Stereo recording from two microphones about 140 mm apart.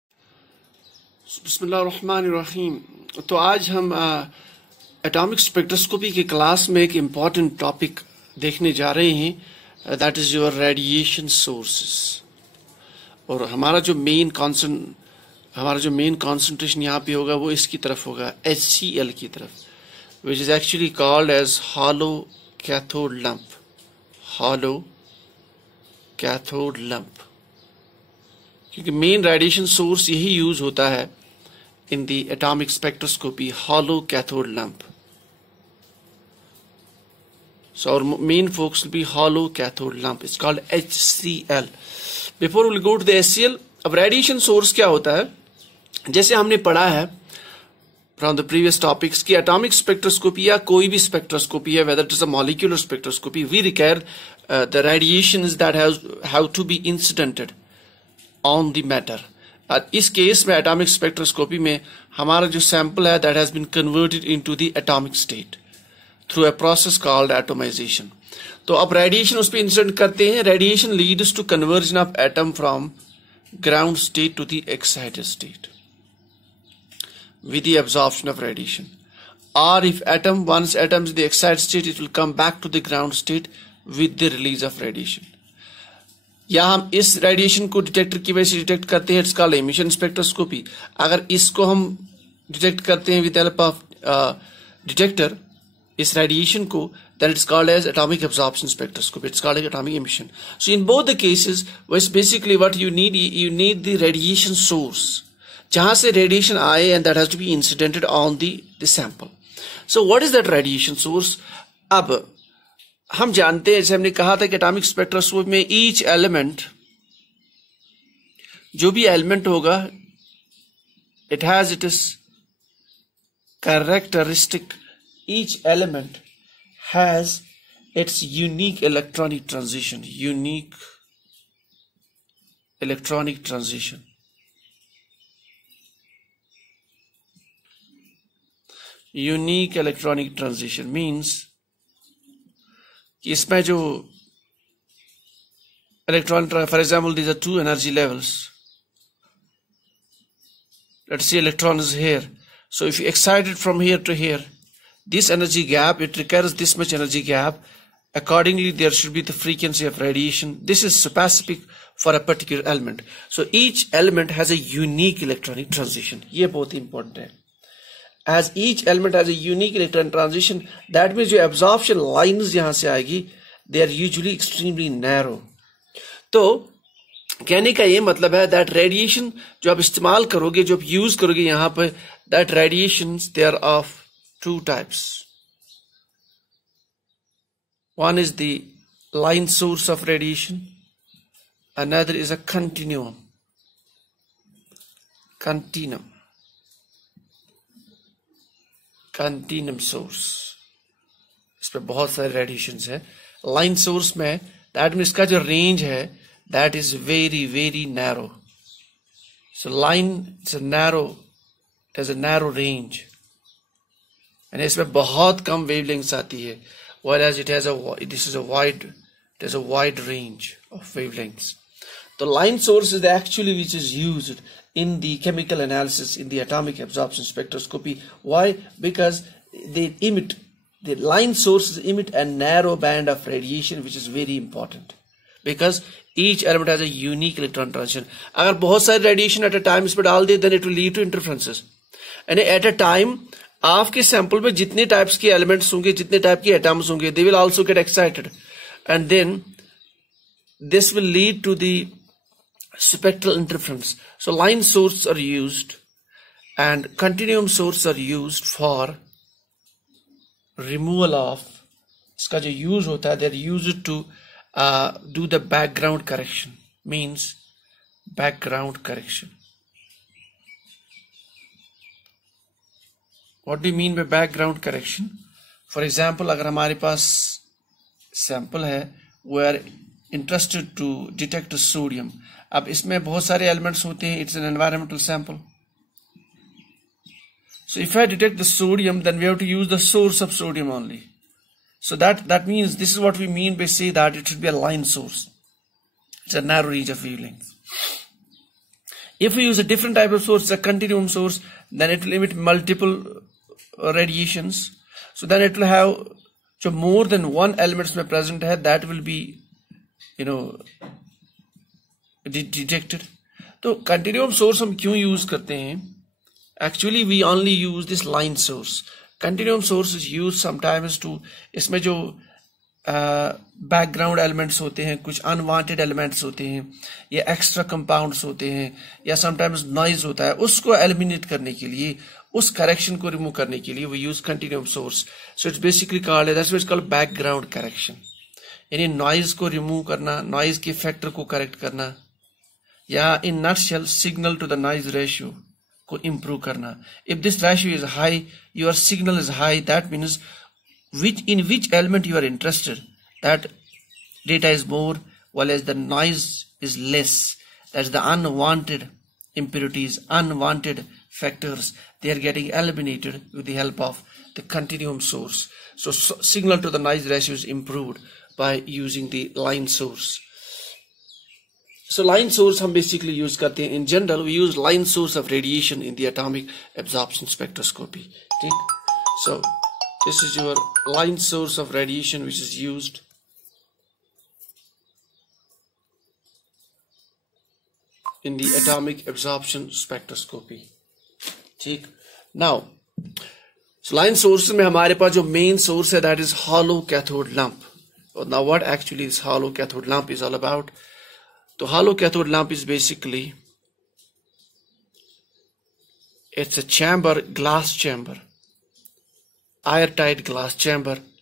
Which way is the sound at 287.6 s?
10° right (ahead or behind).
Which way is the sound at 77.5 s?
5° left (ahead or behind).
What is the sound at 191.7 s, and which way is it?
Speech, 15° right (ahead or behind).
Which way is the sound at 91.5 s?
10° left (ahead or behind).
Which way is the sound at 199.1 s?
10° right (ahead or behind).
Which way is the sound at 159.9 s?
5° right (ahead or behind).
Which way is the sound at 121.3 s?
5° right (ahead or behind).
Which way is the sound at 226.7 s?
15° left (ahead or behind).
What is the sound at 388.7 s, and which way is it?
A man's voice, 10° left (ahead or behind).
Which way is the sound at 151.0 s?
5° right (ahead or behind).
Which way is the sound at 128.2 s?
35° left (ahead or behind).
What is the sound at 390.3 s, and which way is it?
Speech, 35° left (ahead or behind).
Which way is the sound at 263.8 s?
Centre (ahead or behind).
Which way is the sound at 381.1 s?
5° left (ahead or behind).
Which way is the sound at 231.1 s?
15° left (ahead or behind).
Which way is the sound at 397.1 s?
15° right (ahead or behind).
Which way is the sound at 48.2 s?
10° right (ahead or behind).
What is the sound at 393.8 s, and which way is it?
A man's voice, centre (ahead or behind).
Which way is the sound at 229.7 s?
35° left (ahead or behind).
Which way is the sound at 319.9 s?
5° right (ahead or behind).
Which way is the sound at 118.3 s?
5° right (ahead or behind).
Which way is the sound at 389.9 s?
20° left (ahead or behind).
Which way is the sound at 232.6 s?
30° left (ahead or behind).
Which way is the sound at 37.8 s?
5° right (ahead or behind).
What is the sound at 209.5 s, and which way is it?
Speech, 10° right (ahead or behind).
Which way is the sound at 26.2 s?
5° right (ahead or behind).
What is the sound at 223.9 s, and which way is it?
A man's voice, 35° left (ahead or behind).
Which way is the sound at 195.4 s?
20° right (ahead or behind).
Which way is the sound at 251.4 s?
15° right (ahead or behind).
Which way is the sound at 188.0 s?
15° right (ahead or behind).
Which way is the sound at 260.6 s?
10° right (ahead or behind).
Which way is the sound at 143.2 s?
Centre (ahead or behind).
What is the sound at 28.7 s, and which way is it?
Speech, centre (ahead or behind).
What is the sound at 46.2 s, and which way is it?
Speech, 10° left (ahead or behind).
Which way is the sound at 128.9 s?
10° left (ahead or behind).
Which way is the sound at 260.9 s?
10° left (ahead or behind).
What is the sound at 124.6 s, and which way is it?
Speech, 30° left (ahead or behind).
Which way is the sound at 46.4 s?
5° right (ahead or behind).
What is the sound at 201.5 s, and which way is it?
Speech, 15° right (ahead or behind).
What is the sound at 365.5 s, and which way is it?
Speech, 10° right (ahead or behind).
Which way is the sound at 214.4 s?
10° right (ahead or behind).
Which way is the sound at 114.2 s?
5° right (ahead or behind).